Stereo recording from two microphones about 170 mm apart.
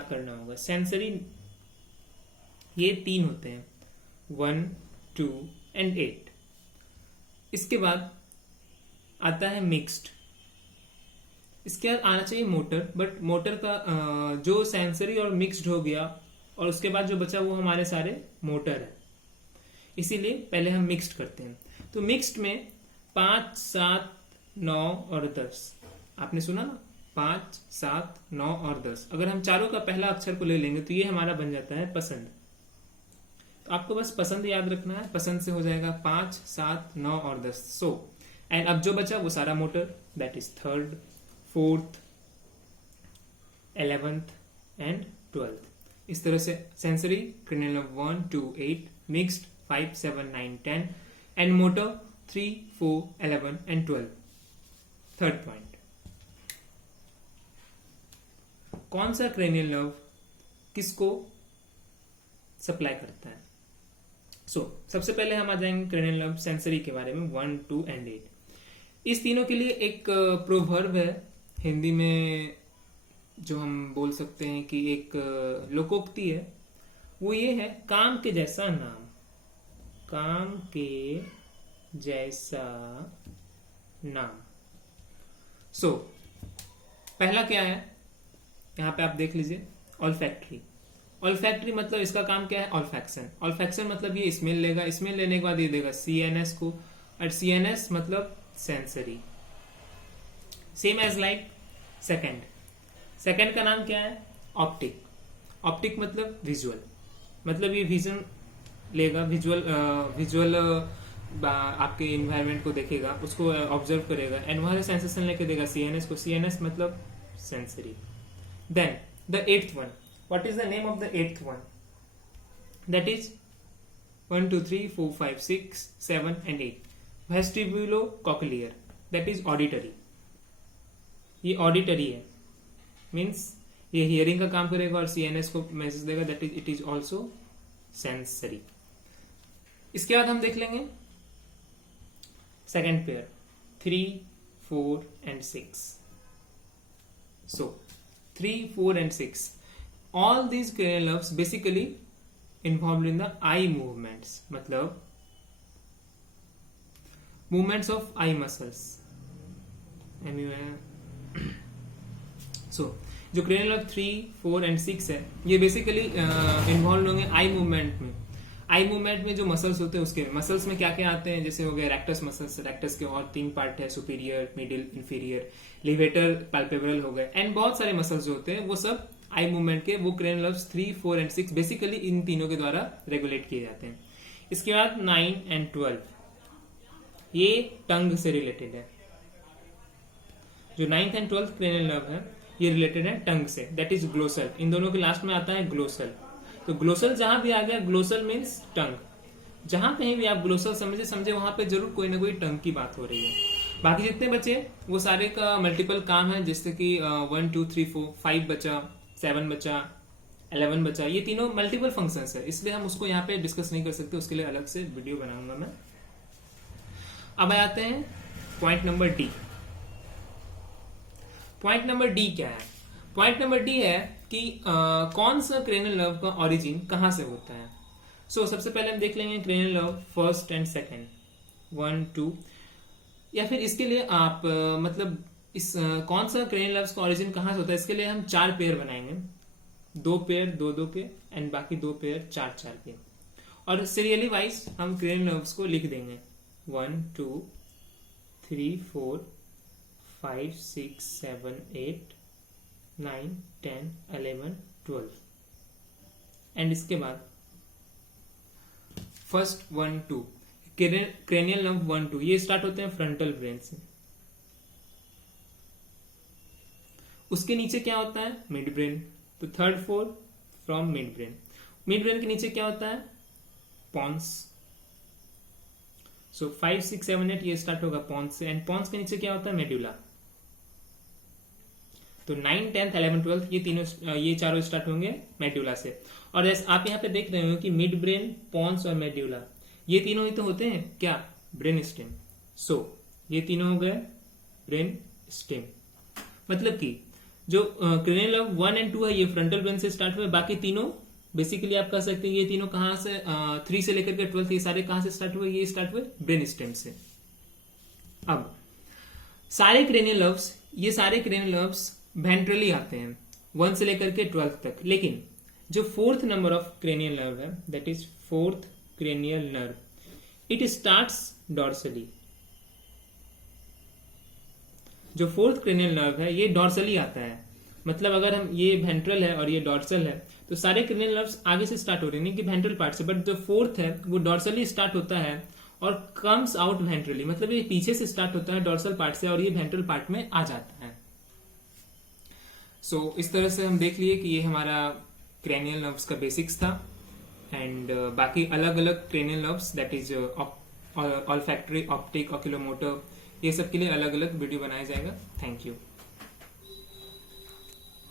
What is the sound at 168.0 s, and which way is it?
A man's voice, 35° right (ahead or behind).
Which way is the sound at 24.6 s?
40° right (ahead or behind).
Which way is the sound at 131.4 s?
40° right (ahead or behind).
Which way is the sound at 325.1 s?
40° right (ahead or behind).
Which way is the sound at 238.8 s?
35° right (ahead or behind).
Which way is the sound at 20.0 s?
40° right (ahead or behind).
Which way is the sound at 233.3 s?
40° right (ahead or behind).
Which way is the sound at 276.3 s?
35° right (ahead or behind).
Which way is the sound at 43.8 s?
40° right (ahead or behind).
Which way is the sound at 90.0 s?
40° right (ahead or behind).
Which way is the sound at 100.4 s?
45° right (ahead or behind).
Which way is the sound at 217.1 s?
45° right (ahead or behind).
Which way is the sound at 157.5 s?
40° right (ahead or behind).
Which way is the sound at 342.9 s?
40° right (ahead or behind).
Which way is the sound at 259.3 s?
40° right (ahead or behind).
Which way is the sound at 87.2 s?
45° right (ahead or behind).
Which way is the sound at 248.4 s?
40° right (ahead or behind).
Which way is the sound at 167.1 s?
40° right (ahead or behind).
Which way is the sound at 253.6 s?
40° right (ahead or behind).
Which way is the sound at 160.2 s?
40° right (ahead or behind).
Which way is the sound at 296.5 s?
40° right (ahead or behind).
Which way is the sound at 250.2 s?
35° right (ahead or behind).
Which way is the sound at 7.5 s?
45° right (ahead or behind).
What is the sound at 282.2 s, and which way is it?
Speech, 40° right (ahead or behind).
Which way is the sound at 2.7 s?
45° right (ahead or behind).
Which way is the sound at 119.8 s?
45° right (ahead or behind).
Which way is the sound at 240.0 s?
35° right (ahead or behind).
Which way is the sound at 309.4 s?
40° right (ahead or behind).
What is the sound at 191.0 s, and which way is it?
Speech, 40° right (ahead or behind).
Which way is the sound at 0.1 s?
40° right (ahead or behind).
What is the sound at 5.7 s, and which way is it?
Speech, 45° right (ahead or behind).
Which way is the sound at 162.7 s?
45° right (ahead or behind).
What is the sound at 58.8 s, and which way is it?
Speech, 50° right (ahead or behind).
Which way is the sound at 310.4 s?
40° right (ahead or behind).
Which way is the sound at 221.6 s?
40° right (ahead or behind).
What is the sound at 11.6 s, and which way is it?
Speech, 40° right (ahead or behind).